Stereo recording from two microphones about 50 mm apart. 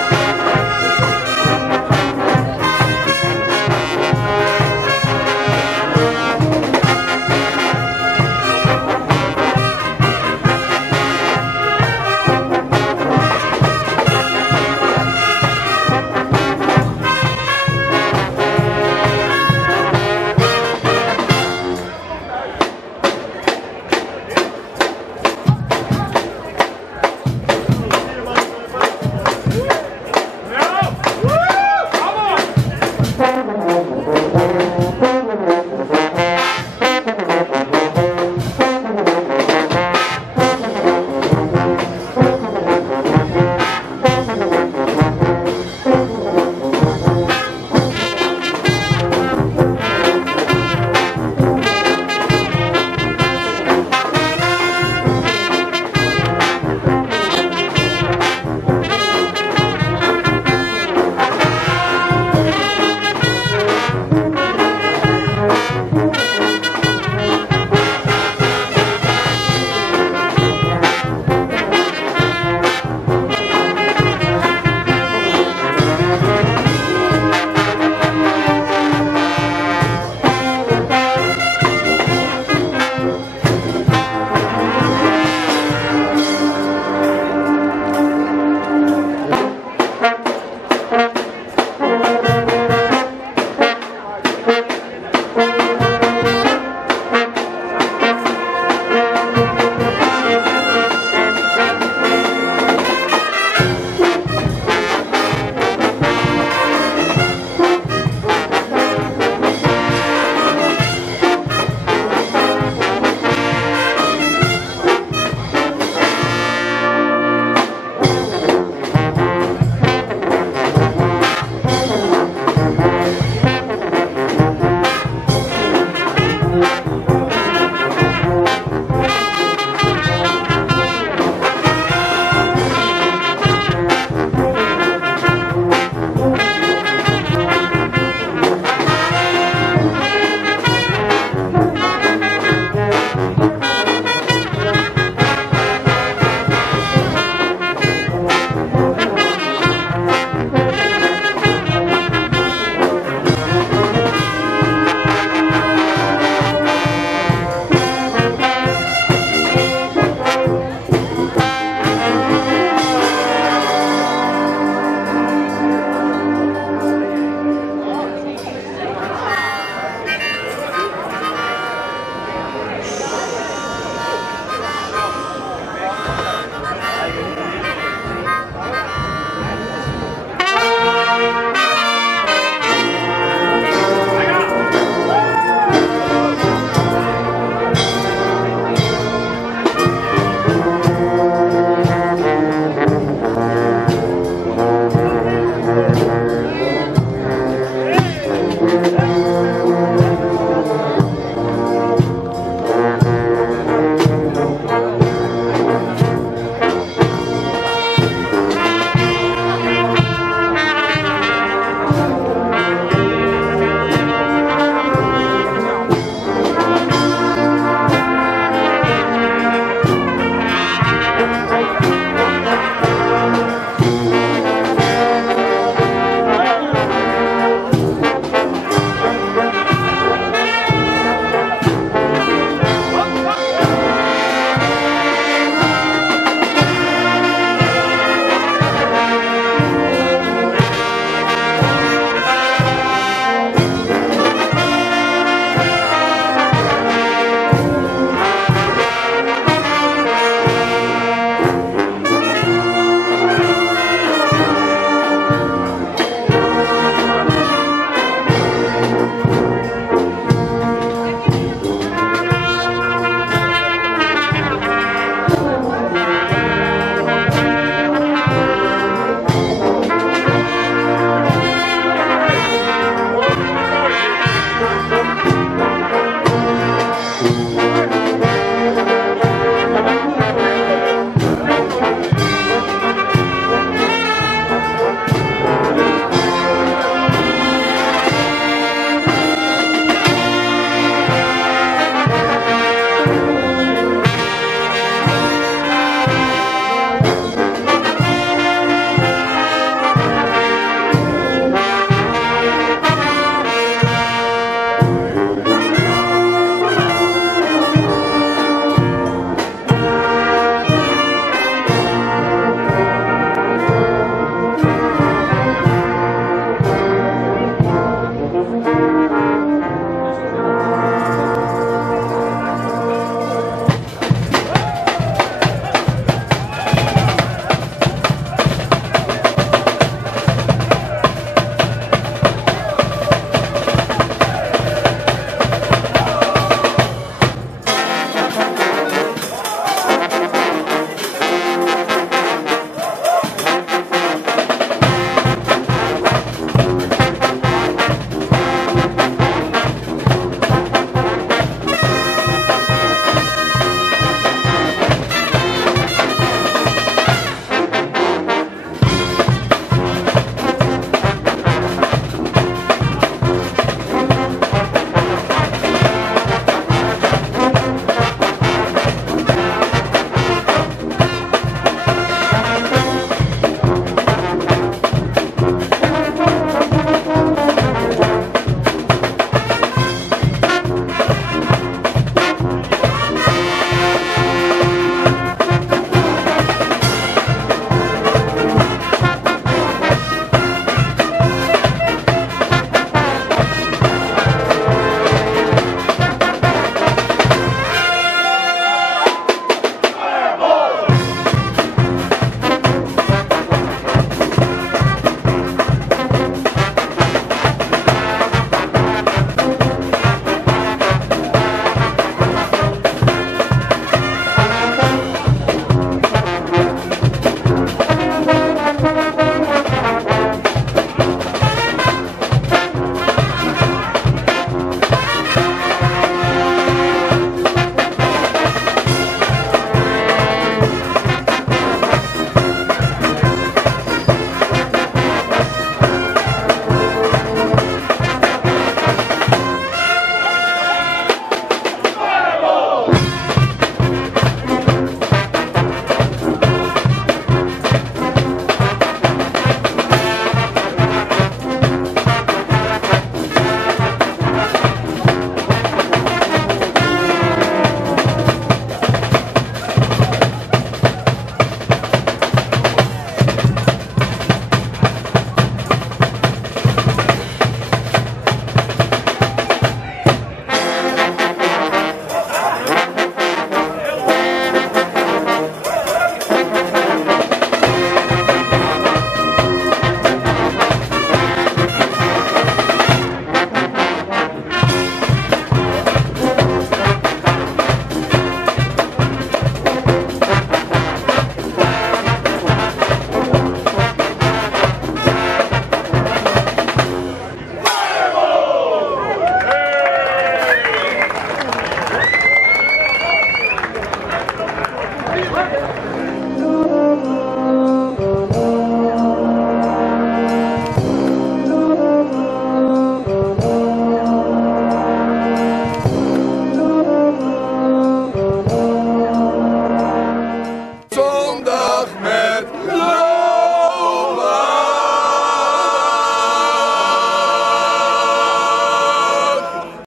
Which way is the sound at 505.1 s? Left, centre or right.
Right.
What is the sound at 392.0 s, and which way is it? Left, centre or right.
Music, right.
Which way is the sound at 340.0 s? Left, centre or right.
Right.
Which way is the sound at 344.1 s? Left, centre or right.
Right.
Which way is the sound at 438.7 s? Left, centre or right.
Right.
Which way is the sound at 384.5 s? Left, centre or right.
Right.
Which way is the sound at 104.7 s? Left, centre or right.
Centre.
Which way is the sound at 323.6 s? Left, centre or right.
Right.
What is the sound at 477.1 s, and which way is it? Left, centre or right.
Music, right.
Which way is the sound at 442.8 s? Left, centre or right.
Right.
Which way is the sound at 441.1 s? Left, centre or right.
Right.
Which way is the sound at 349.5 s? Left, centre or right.
Right.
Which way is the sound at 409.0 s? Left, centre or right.
Right.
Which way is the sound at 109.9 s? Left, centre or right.
Centre.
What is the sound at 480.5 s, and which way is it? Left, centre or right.
Music, right.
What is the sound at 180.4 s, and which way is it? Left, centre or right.
Brass instrument, centre.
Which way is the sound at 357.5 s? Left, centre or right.
Centre.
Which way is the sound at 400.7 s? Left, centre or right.
Right.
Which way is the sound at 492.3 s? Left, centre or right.
Right.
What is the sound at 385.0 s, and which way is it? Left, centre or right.
Music, right.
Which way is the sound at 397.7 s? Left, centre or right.
Right.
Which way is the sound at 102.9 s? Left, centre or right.
Right.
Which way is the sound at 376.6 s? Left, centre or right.
Right.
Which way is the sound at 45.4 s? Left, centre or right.
Right.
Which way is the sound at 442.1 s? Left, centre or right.
Centre.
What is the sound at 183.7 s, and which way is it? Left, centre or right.
Music, centre.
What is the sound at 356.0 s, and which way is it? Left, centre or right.
Music, right.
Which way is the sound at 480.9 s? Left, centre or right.
Right.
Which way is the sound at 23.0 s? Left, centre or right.
Centre.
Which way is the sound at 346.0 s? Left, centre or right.
Right.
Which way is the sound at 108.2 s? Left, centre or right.
Centre.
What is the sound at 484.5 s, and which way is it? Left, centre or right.
Music, right.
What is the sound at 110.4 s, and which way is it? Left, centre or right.
Music, right.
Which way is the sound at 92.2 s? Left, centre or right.
Right.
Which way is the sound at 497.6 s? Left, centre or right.
Right.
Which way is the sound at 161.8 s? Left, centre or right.
Right.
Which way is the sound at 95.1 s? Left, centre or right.
Right.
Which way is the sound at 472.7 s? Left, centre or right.
Centre.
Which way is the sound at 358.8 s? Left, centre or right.
Right.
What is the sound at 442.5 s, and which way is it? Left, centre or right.
Crowd, centre.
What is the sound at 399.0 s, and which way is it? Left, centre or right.
Crowd, right.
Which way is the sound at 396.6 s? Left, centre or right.
Right.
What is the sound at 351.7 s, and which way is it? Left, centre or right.
Music, right.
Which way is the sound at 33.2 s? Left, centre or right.
Right.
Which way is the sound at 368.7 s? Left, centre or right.
Right.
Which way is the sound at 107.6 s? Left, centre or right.
Right.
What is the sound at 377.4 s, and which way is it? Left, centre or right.
Music, right.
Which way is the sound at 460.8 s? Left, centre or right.
Right.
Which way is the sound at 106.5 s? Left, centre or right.
Right.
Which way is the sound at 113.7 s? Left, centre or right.
Right.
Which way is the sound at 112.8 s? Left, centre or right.
Centre.